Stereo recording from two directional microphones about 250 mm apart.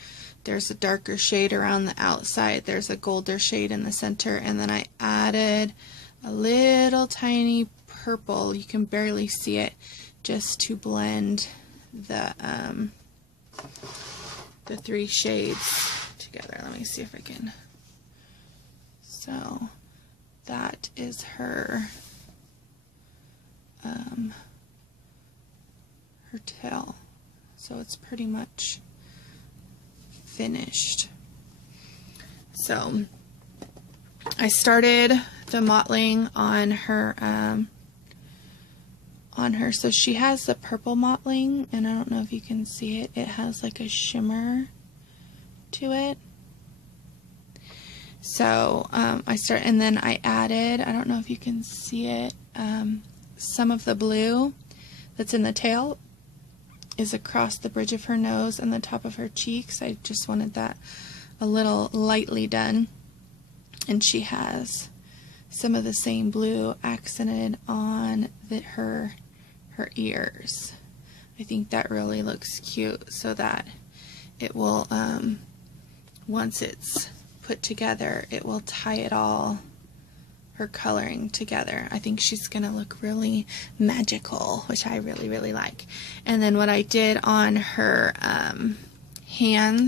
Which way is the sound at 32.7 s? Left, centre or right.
Left.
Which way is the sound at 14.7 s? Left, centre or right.
Left.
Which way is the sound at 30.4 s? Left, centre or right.
Left.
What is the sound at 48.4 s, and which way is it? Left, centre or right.
Speech, left.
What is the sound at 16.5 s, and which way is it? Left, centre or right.
Speech, left.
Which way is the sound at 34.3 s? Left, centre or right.
Left.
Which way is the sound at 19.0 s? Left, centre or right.
Left.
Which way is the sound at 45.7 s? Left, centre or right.
Left.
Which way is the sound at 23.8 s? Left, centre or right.
Left.